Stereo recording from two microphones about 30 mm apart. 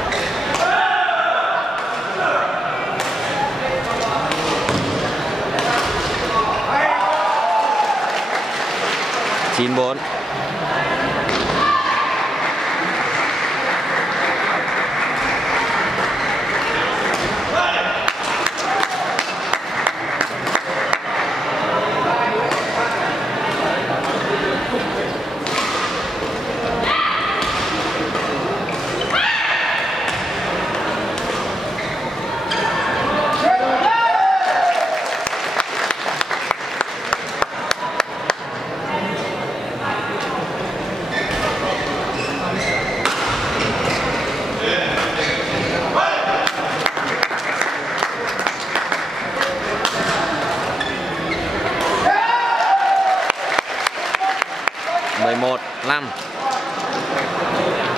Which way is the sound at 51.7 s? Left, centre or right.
Centre.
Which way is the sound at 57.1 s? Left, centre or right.
Centre.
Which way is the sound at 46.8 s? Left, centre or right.
Right.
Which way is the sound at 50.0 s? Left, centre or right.
Centre.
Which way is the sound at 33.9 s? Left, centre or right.
Centre.